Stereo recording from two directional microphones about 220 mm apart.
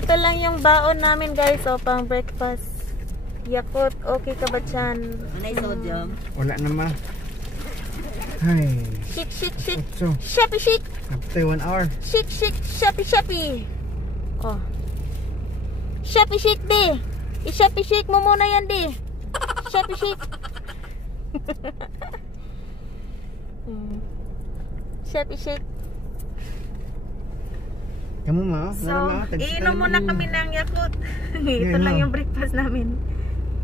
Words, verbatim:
Ito lang yung baon namin guys, o pang breakfast. Yakult, okay ka ba dyan? Anay sodium? Wala naman. Ay. Shik, shik, shik. Shappy, shik. After one hour. Shik, shik, shappy, shappy. Oh. Shappy, shik, di. I-shappy, shik mo muna yan, di. Shappy, shik. hmm. Shappy, shik. Kamu ma? So, iinom muna kami ng Yakult. Ito lang yung breakfast namin.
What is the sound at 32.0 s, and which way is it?
Speech, 5° left (ahead or behind).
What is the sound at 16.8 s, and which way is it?
Speech, 25° left (ahead or behind).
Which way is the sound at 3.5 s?
10° left (ahead or behind).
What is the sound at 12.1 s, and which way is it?
Speech, 10° left (ahead or behind).